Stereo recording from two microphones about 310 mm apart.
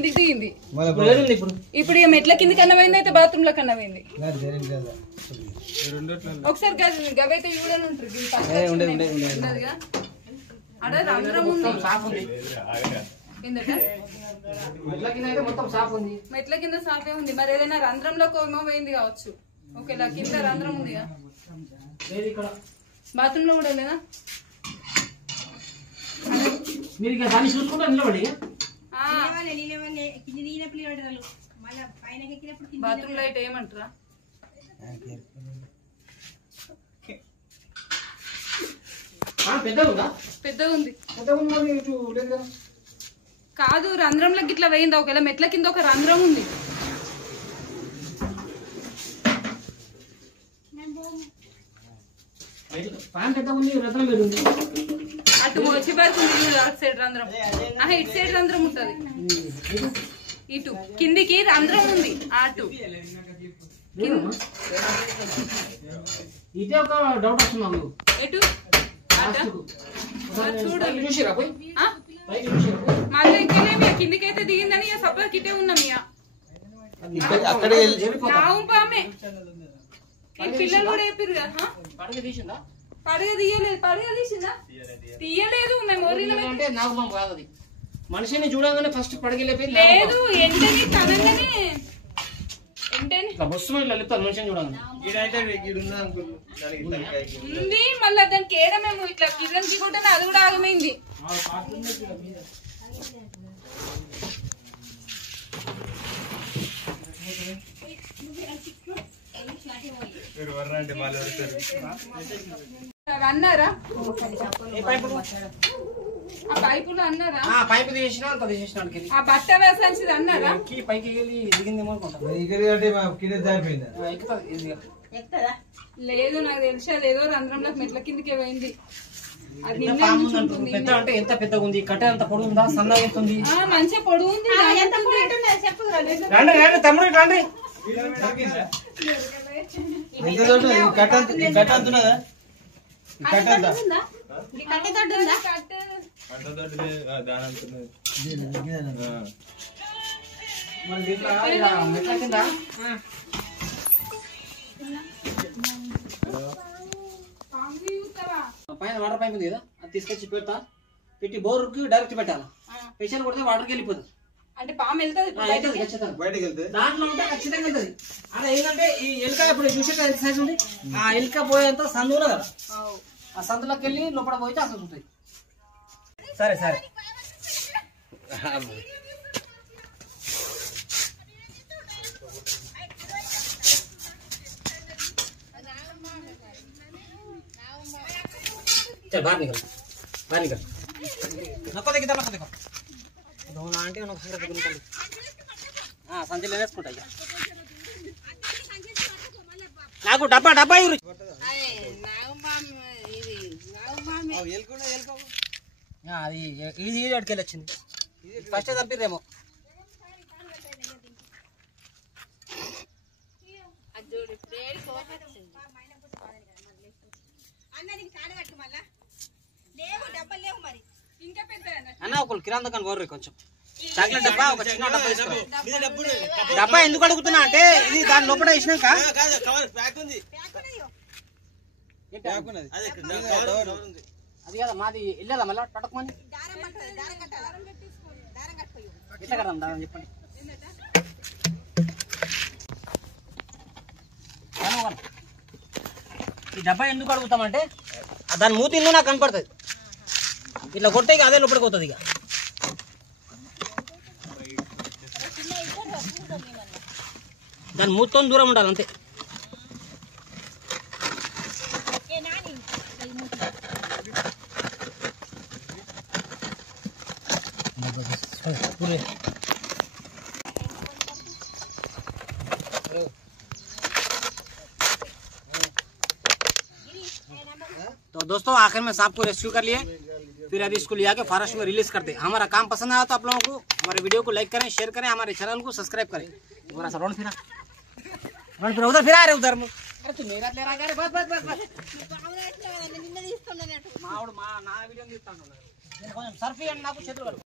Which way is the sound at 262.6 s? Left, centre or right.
Centre.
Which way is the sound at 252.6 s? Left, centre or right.
Centre.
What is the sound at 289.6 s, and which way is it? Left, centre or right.
Speech, centre.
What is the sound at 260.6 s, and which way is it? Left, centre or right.
Wood, centre.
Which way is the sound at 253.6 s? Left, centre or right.
Centre.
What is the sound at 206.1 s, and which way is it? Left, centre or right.
Speech, centre.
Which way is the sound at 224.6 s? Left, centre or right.
Right.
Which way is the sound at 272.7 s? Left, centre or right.
Centre.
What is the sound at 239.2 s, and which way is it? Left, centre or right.
Speech, centre.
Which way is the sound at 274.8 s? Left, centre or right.
Centre.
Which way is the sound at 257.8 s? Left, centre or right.
Left.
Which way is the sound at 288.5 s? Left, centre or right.
Centre.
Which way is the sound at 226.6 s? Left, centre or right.
Centre.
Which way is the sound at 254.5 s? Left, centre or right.
Centre.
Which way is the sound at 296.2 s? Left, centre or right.
Centre.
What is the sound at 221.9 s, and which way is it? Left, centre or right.
Speech, centre.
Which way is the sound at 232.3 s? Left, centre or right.
Right.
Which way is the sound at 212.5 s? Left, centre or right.
Centre.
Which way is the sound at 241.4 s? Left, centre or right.
Centre.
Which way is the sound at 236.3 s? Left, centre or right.
Left.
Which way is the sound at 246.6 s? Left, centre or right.
Centre.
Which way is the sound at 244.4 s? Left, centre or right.
Centre.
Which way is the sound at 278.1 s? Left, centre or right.
Centre.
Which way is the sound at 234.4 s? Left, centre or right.
Centre.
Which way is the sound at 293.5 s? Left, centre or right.
Centre.